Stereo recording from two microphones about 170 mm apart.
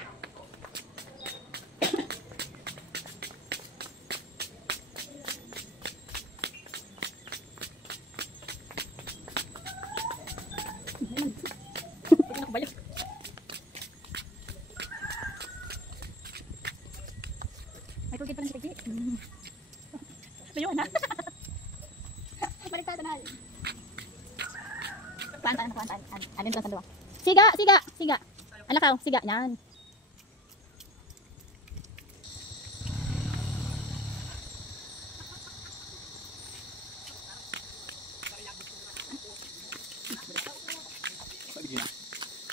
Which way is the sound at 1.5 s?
75° right (ahead or behind).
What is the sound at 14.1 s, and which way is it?
Chicken, 85° right.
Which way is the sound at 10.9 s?
75° right (ahead or behind).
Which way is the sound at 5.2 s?
80° right.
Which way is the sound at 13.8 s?
75° right (ahead or behind).